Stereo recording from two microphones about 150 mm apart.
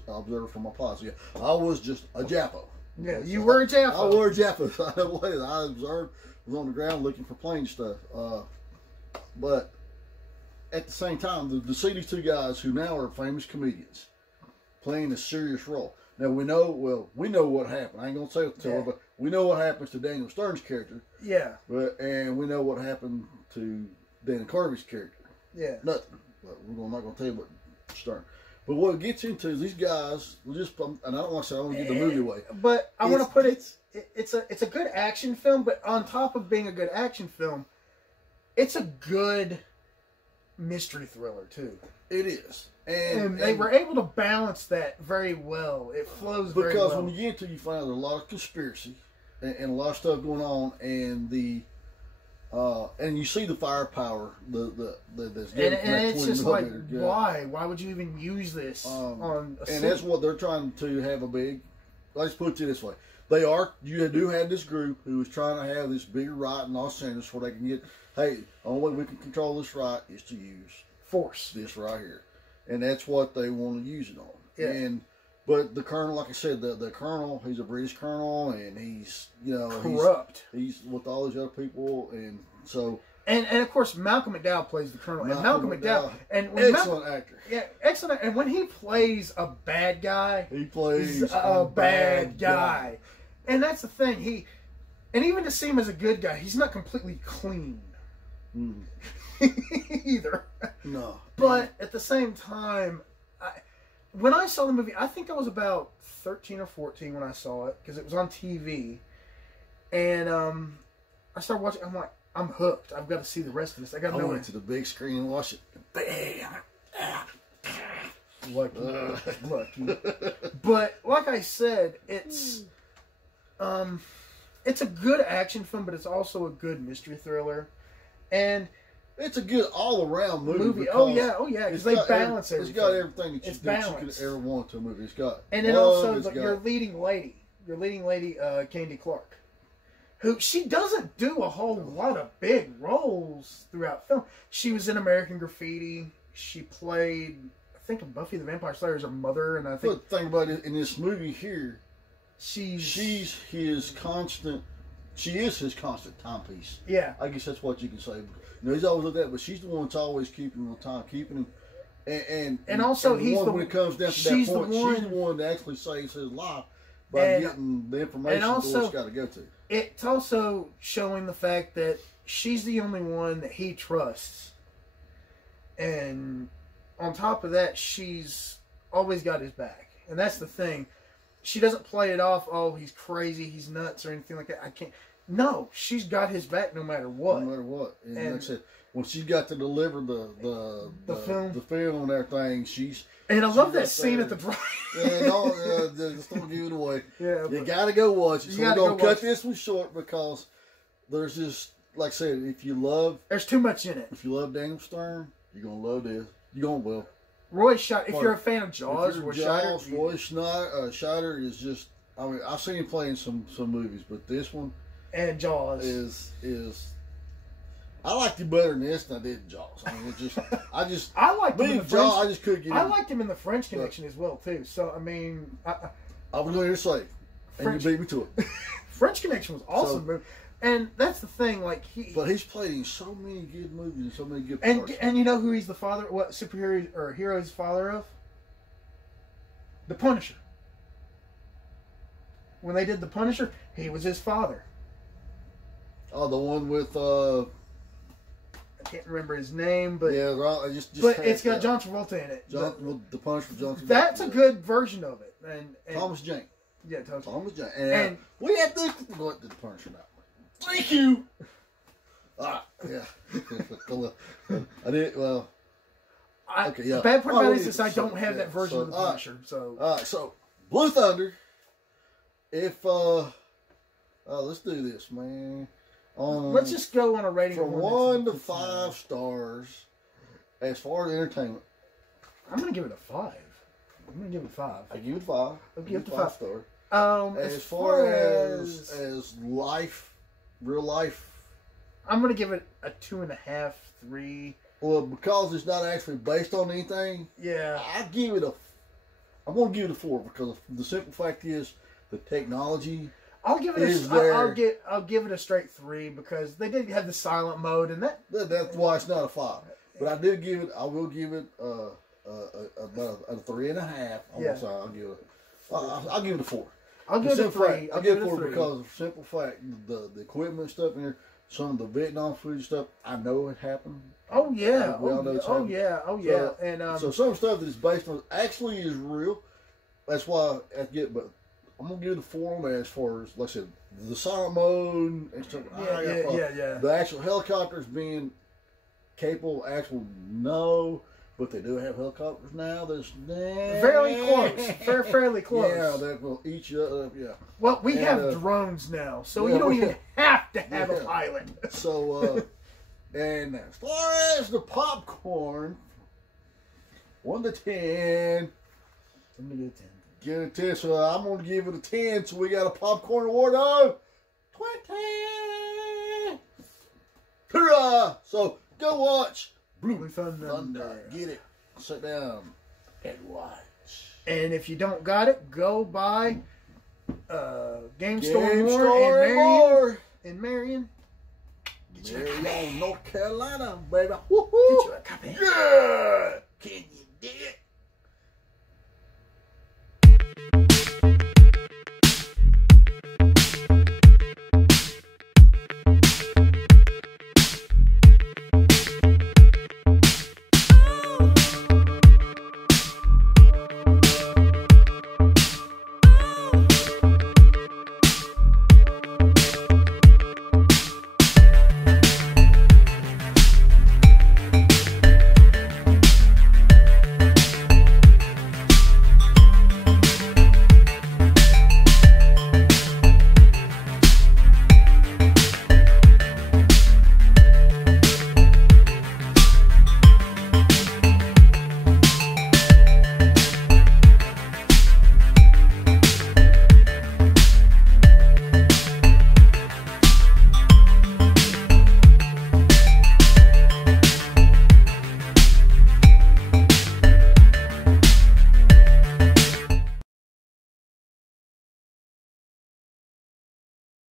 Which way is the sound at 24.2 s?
15° right (ahead or behind).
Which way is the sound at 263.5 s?
15° right (ahead or behind).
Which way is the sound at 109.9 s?
10° left (ahead or behind).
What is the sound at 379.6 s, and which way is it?
Speech, 15° right (ahead or behind).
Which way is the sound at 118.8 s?
15° right (ahead or behind).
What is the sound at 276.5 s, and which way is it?
Speech, 5° left (ahead or behind).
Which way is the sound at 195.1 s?
10° right (ahead or behind).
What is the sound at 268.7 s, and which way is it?
Speech, 15° right (ahead or behind).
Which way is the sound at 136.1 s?
15° right (ahead or behind).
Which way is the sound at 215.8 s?
15° right (ahead or behind).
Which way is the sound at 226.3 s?
15° right (ahead or behind).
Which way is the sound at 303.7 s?
15° right (ahead or behind).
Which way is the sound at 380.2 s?
10° left (ahead or behind).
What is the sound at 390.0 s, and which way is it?
Music, centre (ahead or behind).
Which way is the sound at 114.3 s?
10° right (ahead or behind).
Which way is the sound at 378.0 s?
10° left (ahead or behind).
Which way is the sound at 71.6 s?
10° right (ahead or behind).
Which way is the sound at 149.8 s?
10° right (ahead or behind).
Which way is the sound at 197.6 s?
15° right (ahead or behind).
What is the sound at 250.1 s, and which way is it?
Speech, 20° right (ahead or behind).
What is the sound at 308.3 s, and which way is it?
Speech, 15° right (ahead or behind).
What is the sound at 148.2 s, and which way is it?
Speech, 10° left (ahead or behind).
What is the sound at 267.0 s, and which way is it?
Speech, 10° left (ahead or behind).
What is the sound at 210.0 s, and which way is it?
Speech, 15° right (ahead or behind).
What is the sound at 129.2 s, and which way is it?
Speech, 15° right (ahead or behind).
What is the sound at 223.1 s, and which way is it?
Speech, 10° left (ahead or behind).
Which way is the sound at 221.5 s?
15° right (ahead or behind).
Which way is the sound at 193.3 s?
10° left (ahead or behind).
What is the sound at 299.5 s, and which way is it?
Speech, 15° right (ahead or behind).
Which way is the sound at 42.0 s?
15° right (ahead or behind).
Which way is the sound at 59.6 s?
15° right (ahead or behind).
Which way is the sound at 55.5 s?
10° left (ahead or behind).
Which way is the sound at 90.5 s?
20° right (ahead or behind).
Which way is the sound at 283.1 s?
5° left (ahead or behind).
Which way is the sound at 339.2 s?
15° right (ahead or behind).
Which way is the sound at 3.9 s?
20° right (ahead or behind).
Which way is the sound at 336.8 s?
15° right (ahead or behind).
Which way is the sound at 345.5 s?
10° right (ahead or behind).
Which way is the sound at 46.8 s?
15° right (ahead or behind).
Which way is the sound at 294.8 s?
15° right (ahead or behind).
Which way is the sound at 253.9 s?
10° left (ahead or behind).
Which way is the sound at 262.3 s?
15° right (ahead or behind).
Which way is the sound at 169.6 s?
10° left (ahead or behind).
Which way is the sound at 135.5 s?
10° left (ahead or behind).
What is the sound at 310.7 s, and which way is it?
Speech, 15° right (ahead or behind).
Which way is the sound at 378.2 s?
10° right (ahead or behind).